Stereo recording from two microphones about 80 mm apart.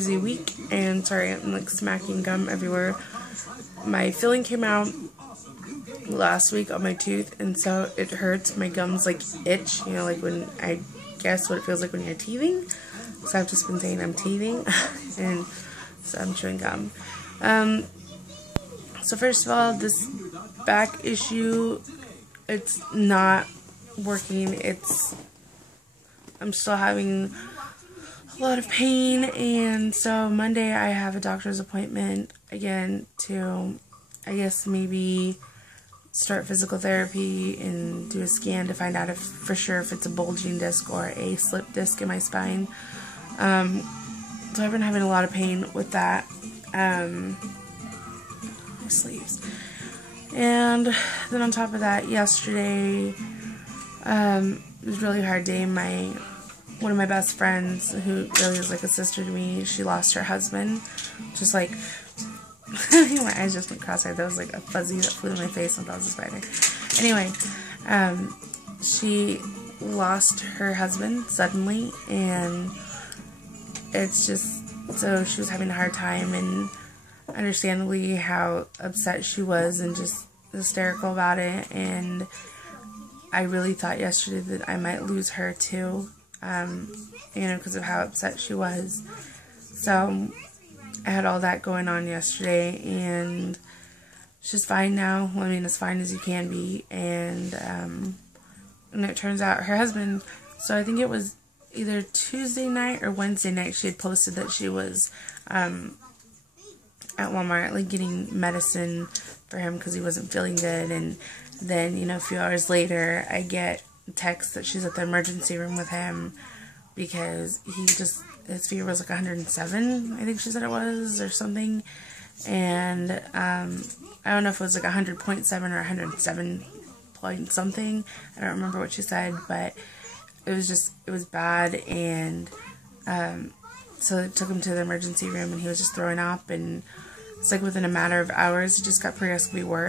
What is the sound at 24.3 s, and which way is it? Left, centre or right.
Speech, centre.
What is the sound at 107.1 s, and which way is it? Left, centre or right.
Speech, centre.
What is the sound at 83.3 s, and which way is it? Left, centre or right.
Speech, centre.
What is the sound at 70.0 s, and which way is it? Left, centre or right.
Speech, centre.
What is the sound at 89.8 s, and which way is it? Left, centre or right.
Speech, centre.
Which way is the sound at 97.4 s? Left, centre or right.
Centre.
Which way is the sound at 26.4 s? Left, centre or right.
Centre.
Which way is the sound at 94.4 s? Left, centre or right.
Centre.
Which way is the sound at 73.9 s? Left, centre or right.
Left.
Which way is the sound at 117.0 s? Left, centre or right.
Centre.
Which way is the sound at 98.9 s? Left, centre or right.
Left.